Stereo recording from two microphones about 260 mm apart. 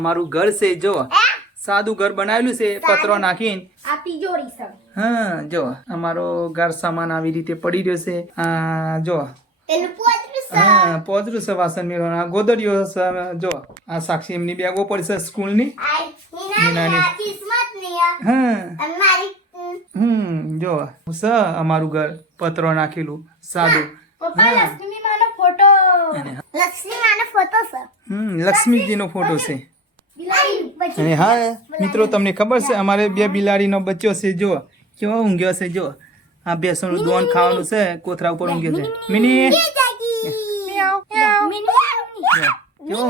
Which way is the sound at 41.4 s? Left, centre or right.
Centre.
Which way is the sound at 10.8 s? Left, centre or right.
Centre.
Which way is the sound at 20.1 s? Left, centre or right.
Right.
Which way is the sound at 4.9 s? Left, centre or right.
Centre.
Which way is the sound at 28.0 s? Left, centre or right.
Centre.